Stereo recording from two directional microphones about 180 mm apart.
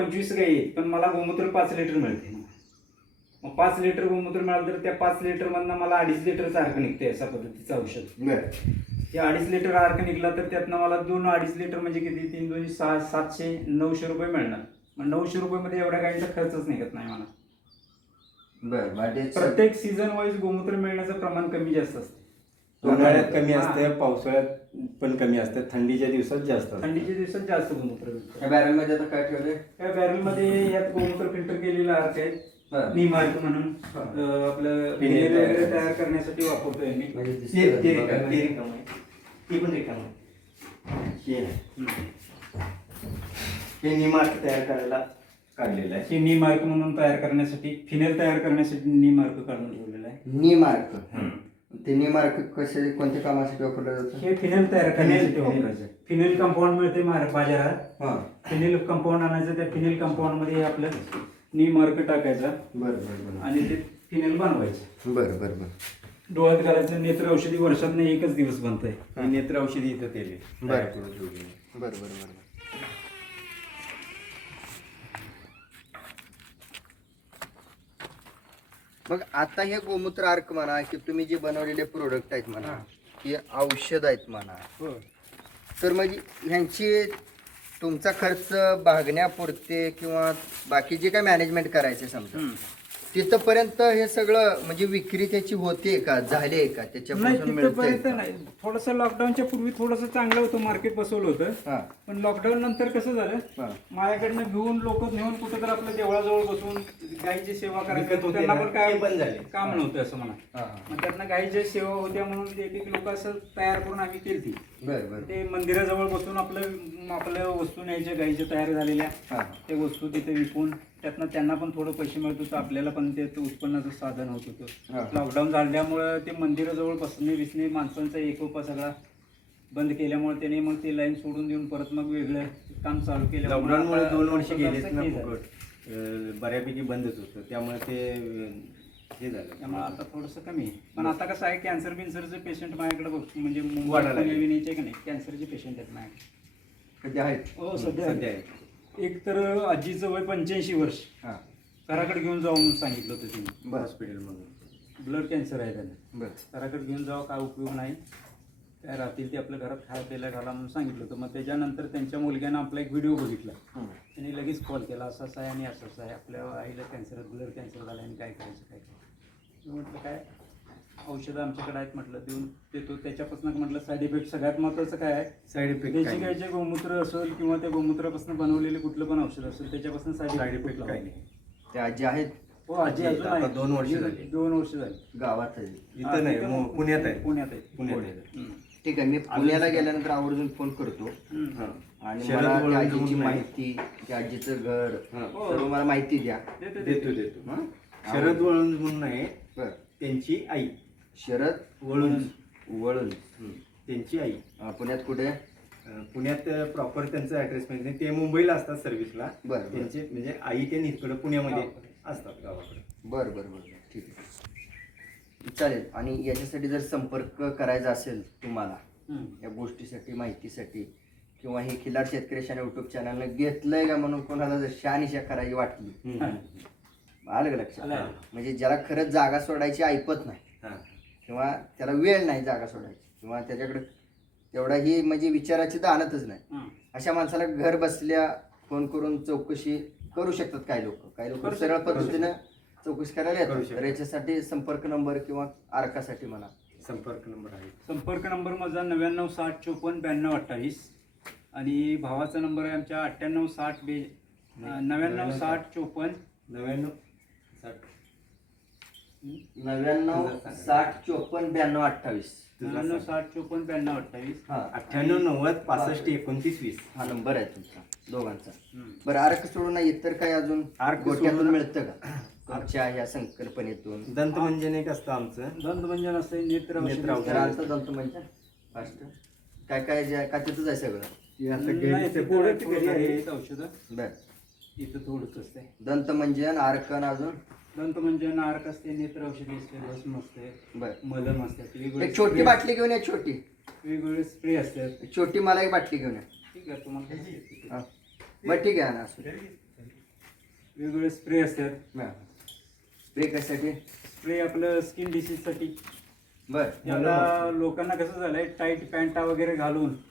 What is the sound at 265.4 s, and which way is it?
Speech, 25° right (ahead or behind).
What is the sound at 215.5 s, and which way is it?
Speech, 5° right (ahead or behind).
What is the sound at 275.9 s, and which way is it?
A man's voice, 15° left (ahead or behind).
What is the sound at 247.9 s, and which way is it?
Speech, 10° left (ahead or behind).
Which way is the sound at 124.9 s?
10° right (ahead or behind).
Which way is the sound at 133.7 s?
Centre (ahead or behind).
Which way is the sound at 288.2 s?
5° left (ahead or behind).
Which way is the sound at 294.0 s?
5° left (ahead or behind).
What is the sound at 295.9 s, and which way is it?
Speech, 35° right (ahead or behind).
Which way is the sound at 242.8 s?
10° right (ahead or behind).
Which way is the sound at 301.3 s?
15° left (ahead or behind).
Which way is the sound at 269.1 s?
20° right (ahead or behind).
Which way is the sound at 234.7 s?
5° left (ahead or behind).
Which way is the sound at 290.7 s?
Centre (ahead or behind).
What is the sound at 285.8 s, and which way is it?
A man's voice, 10° right (ahead or behind).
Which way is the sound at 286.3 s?
15° right (ahead or behind).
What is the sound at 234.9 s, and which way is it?
Speech, 10° right (ahead or behind).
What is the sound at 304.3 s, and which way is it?
Speech, 15° left (ahead or behind).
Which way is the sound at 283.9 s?
5° right (ahead or behind).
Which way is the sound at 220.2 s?
10° right (ahead or behind).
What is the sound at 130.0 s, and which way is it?
Speech, centre (ahead or behind).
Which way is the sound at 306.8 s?
20° left (ahead or behind).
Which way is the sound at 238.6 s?
10° right (ahead or behind).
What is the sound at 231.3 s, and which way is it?
Speech, 10° right (ahead or behind).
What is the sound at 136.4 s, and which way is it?
A man's voice, 15° right (ahead or behind).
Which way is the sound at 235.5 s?
5° left (ahead or behind).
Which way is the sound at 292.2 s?
15° right (ahead or behind).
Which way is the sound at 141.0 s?
Centre (ahead or behind).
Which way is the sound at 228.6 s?
5° right (ahead or behind).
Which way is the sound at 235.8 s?
10° right (ahead or behind).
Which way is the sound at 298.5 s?
10° right (ahead or behind).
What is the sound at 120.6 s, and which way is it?
Speech, centre (ahead or behind).